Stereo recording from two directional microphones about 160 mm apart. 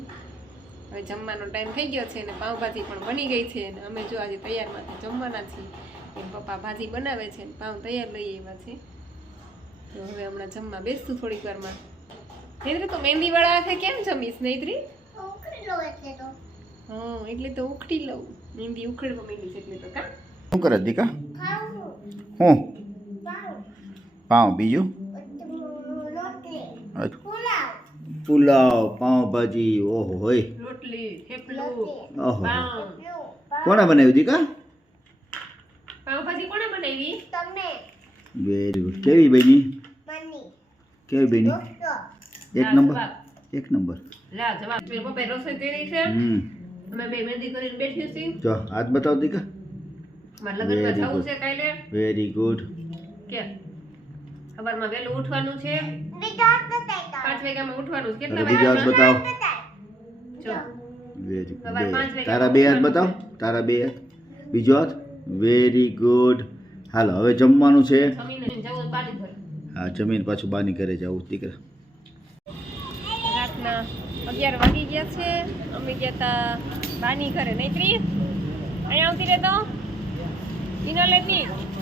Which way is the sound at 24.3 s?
5° right (ahead or behind).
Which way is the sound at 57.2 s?
15° right (ahead or behind).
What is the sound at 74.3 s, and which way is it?
Speech, 10° right (ahead or behind).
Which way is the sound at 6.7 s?
10° right (ahead or behind).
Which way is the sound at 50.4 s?
20° right (ahead or behind).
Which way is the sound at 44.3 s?
Centre (ahead or behind).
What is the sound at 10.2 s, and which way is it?
A woman's voice, 10° right (ahead or behind).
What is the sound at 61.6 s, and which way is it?
Speech, 20° left (ahead or behind).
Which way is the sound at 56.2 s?
25° left (ahead or behind).